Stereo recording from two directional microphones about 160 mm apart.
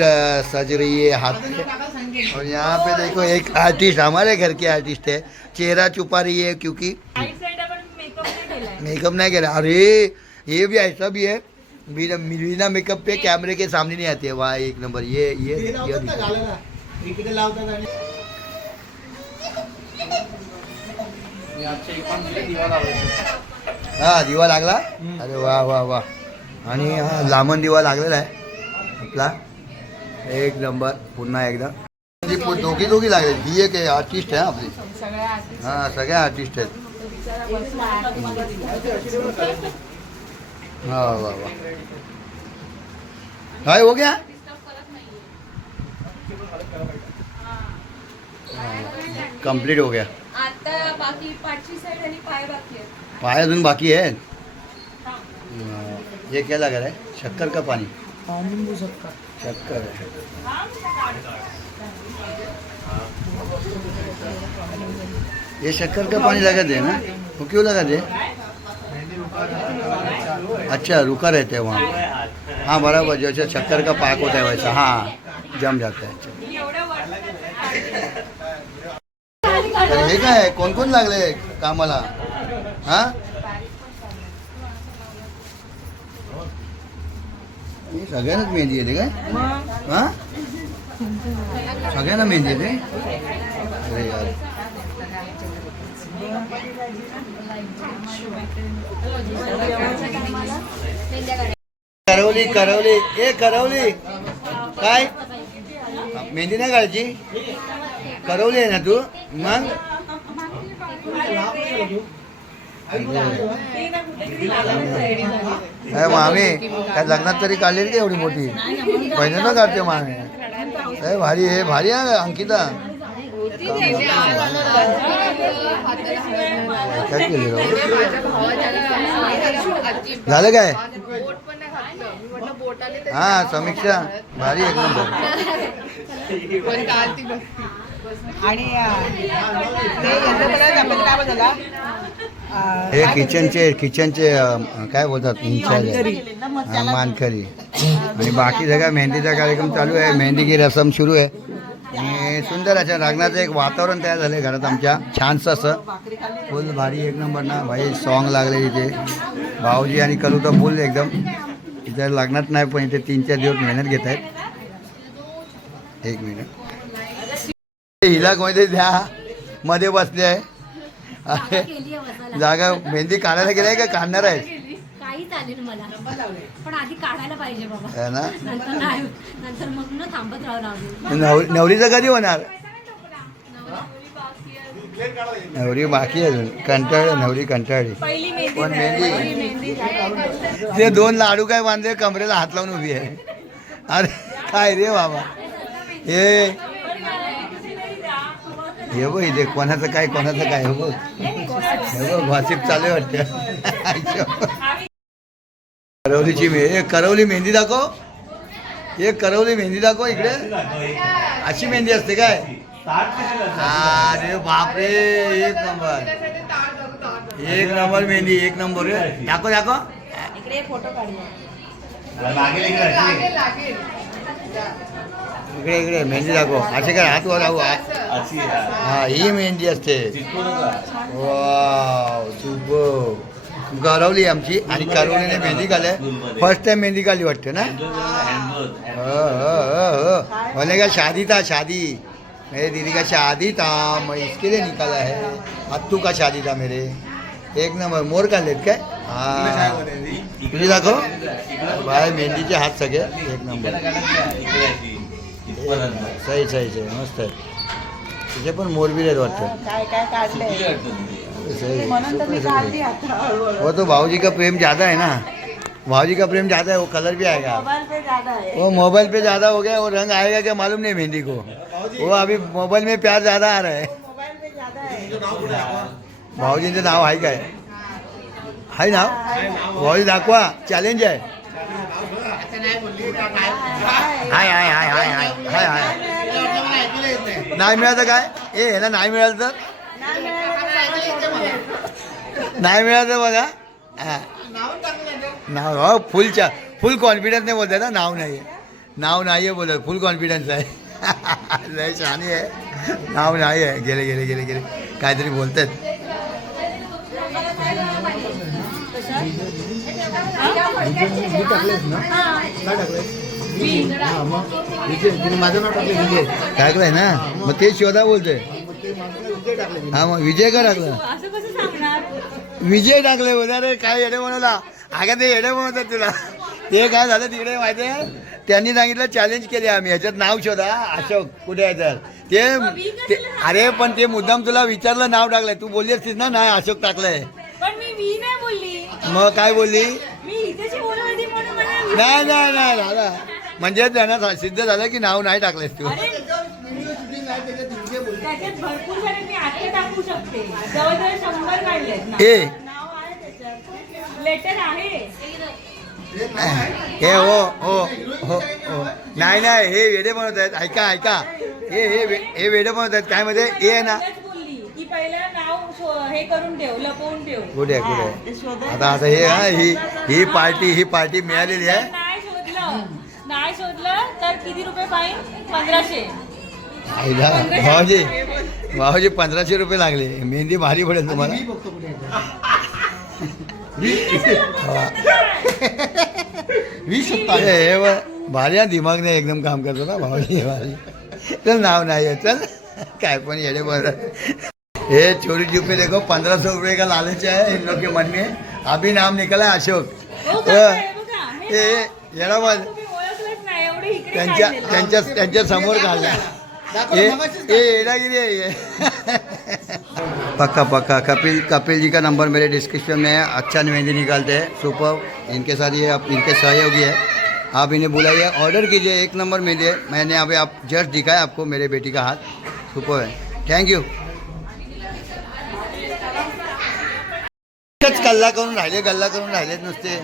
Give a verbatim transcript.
सज रही है हाथ पे। और यहाँ पे देखो एक आर्टिस्ट, हमारे घर के आर्टिस्ट है, चेहरा छुपा रही है क्योंकि मेकअप नहीं करा। अरे ये भी ऐसा भी है, बिना बिना मेकअप पे कैमरे के सामने नहीं आती है। वाह एक नंबर। ये ये, ये हा दिवा लागला। अरे वा वा वा। आणि हा लांबण दिवा लागलेला आहे आपला, एक नंबर। पुन्हा एकदा दोघी दोघी लागले। ही एक आर्टिस्ट आहे आपली, हा सगळ्या आर्टिस्ट आहेत। हा वा वा। हाय हो गया। कंप्लीट हो गया। आता बाकी पाठची साइड आणि पाय बाकी आहे। पाय अजून बाकी आहे। ये क्या लगा रहा है? शक्कर का पानी, नींबू शक्कर शक्कर है। ये शक्कर का पानी लगा दे ना, वो क्यों लगा दे? अच्छा रुका रहते हैं वहाँ। हाँ बराबर, जैसे शक्कर का पाक होता है वैसा, हाँ जम जाता है। हे काय कोण कोण लागले कामाला? हाँ सगळ्यांनाच मेहंदी येते काय? हाँ सगळ्यांना मेहंदी येते? अरे यार करवली करवली ए करवली काय मेहंदी नाही काढायची? करवली आहे ना तू? मग मामी काय लग्नात तरी काढलेली का एवढी मोठी? पहिल्यांदा काढते मामी। अरे भारी आहे, भारी आहे अंकिता। काय केलं झालं काय? हा समीक्षा भारी एक नंबर। हे किचनचे किचनचे काय बोलतात इंचार्ज मानकरी। आणि बाकी सगळा मेहंदीचा कार्यक्रम चालू आहे, मेहंदी की रसम सुरू आहे। आणि सुंदर अशा लग्नाचं एक वातावरण तयार झालं घरात आमच्या, छानसं असं फुल भारी एक नंबर ना भाई। सॉन्ग लागले इथे, भाऊजी आणि कलू तर फुल एकदम इथे लग्नात नाही पण इथे तीन चार दिवस मेहनत घेत आहेत। एक मिनिट हिला कोणते द्या मध्ये बसले आहे। अरे जागा मेहंदी काढायला गेलाय का काढणार आहे? काही चालेल मला, पण आधी काढायला पाहिजे बाबा ना, नंतर नाही, नंतर मग न थांबत राहावं लागेल। नवरीचं कधी होणार? नवरी बाकी अजून, कंटाळ नवरी कंटाळली। पण मेहंदी ते दोन लाडू काय बांधले कमरेला हात लावून उभी आहे। अरे काय रे बाबा हे हे बघ इथे कोणाचं काय कोणाचं काय हो बघ, हे बघ गॉसिप चालू आहे वाटतं। करवलीची मेहंदी, करवली मेहंदी दाखव, एक करवली मेहंदी दाखव इकडे। अशी मेहंदी असते काय? अरे बापरे एक नंबर, एक नंबर मेहंदी, एक नंबर दाखव दाखव। इकडे इकडे मेहंदी दाखव. असे काय हात वर राहू. हा ही मेहंदी असते. Wow super. गौरवली आमची आणि करवलीने मेहंदी काढले. फर्स्ट टाइम मेहंदी काढली वाटते ना. बोले का शादी था शादी. मेरे दीदी का शादी था मैं इसके लिए निकाला है. अत्तू का शादी था मेरे. एक नंबर. मोर काढलेत काय. हा तुझी दाखव बाय. मेहंदीचे हात सगळे एक नंबर. सही सही सही मस्त आहे. तिथे पण मोरबीर आहेत वाटतं. वो तो भाऊजी का प्रेम ज़्यादा है ना. भाऊजी का प्रेम ज़्यादा है. वो कलर भी आएगा. वो मोबाइल पे ज़्यादा हो गया. वो रंग आएगा क्या मालूम नहीं मेहंदी को. वो अभी मोबाइल में प्यार ज़्यादा आ रहा है. भाऊजींचं नाव आहे काय. हाय नाव. भाऊजी दाखवा. चॅलेंज आहे. हाय हाय हाय हाय हाय हाय हाय. नाही मिळालं काय. ए ना नाही मिळालं तर नाही मिळालं बघा. हां नाव हो फुलच्या फुल कॉन्फिडन्सने बोलते ना. नाव नाही नाव नाही आहे बोलत. फुल कॉन्फिडन्स आहे. लय छान आहे. नाव नाही आहे. गेले गेले गेले गेले काहीतरी बोलतात. माझं नाव टाकलं विजय टाकलंय ना. मग ते शोधा बोलतोय. हा मग विजय का टाकलं. विजय टाकले बोल. अरे काय येडे बनवला. अगं ते येडे बनवतात तुला. ते काय झालं तिकडे माहिती आहे. त्यांनी सांगितलं चॅलेंज केले आम्ही ह्याच्यात नाव शोधा. अशोक कुठे आहे तर ते. अरे पण ते मुद्दाम तुला विचारलं नाव टाकलंय. तू बोलली असतीस ना नाही अशोक टाकलंय. मग काय बोलली. नाही नाही नाही दादा म्हणजे त्यांना सिद्ध झालं की नाव नाही टाकलंस तू. ए हे हो हो हो हो नाही नाही हे वेडे बनवत आहेत. ऐका ऐका हे हे हे वेडे बनवत आहेत. काय मध्ये ए आहे ना. कुठे कुठे आता आता हे हा ही ही पार्टी ही पार्टी मिळालेली आहे. नाही शोधलं तर किती रुपये फाईन. पंधराशे. भाऊजी भाऊजी पंधराशे रुपये लागले. मेहंदी भारी पडेल तुम्हाला. हे भारी दिमागने एकदम काम करतो ना भाऊजी. भारी. चल नाव नाही आहे. चल काय पण येडे बरं. ये चोरी छुपे देखो पंद्रह सौ रुपये का लालच है इन लोग के मन में. अभी नाम निकला अशोक. हे येडा बघ त्यांच्या त्यांच्या त्यांच्या समोर काढला. ये येडागिरी है. पक्का पक्का. कपिल कपिल जी का नंबर मेरे डिस्क्रिप्शन में है. अच्छा मेहंदी निकालते हैं. सुपर. इनके साथ ये आप इनके सहयोगी है. आप इन्हें बुलाइए ऑर्डर कीजिए. एक नंबर मेहंदी है. मैंने अभी आप जस्ट दिखाया आपको मेरे बेटी का हाथ. सुपर है. Thank you. गल्ला करून राहिले गल्ला करून राहिलेत नुसते.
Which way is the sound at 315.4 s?
15° left (ahead or behind).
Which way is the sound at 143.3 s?
20° left (ahead or behind).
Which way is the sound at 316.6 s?
90° left.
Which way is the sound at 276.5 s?
15° left (ahead or behind).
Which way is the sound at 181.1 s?
15° left (ahead or behind).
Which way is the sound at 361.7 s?
10° left (ahead or behind).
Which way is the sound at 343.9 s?
40° left (ahead or behind).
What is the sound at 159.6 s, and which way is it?
A man's voice, 10° left (ahead or behind).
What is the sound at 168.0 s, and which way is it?
Speech, 10° left (ahead or behind).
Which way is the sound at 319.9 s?
90° left.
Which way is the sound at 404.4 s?
15° left (ahead or behind).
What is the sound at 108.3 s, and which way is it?
Speech, 5° left (ahead or behind).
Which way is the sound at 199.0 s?
10° left (ahead or behind).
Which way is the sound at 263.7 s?
5° left (ahead or behind).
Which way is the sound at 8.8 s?
Centre (ahead or behind).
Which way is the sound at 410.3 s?
15° left (ahead or behind).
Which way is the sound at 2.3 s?
5° right (ahead or behind).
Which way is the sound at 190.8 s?
Centre (ahead or behind).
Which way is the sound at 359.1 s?
15° left (ahead or behind).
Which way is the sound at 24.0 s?
5° left (ahead or behind).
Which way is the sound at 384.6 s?
35° left (ahead or behind).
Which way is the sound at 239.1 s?
5° left (ahead or behind).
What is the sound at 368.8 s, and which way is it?
A man's voice, 10° left (ahead or behind).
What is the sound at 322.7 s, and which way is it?
A man's voice, 65° left (ahead or behind).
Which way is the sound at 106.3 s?
Centre (ahead or behind).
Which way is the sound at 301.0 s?
20° left (ahead or behind).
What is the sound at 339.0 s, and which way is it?
A man's voice, 50° left (ahead or behind).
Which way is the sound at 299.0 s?
30° left (ahead or behind).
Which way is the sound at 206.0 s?
5° left (ahead or behind).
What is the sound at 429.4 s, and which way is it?
Speech, centre (ahead or behind).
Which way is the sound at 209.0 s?
Centre (ahead or behind).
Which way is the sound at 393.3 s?
25° left (ahead or behind).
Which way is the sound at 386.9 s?
5° left (ahead or behind).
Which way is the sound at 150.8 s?
55° left (ahead or behind).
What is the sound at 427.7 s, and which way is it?
Speech, 5° left (ahead or behind).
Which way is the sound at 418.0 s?
60° left (ahead or behind).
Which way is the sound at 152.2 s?
20° left (ahead or behind).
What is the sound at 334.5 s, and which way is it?
A man's voice, 35° left (ahead or behind).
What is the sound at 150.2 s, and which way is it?
Speech, 35° left (ahead or behind).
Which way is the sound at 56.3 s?
5° left (ahead or behind).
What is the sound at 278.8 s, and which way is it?
A man's voice, 15° left (ahead or behind).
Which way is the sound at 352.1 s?
15° left (ahead or behind).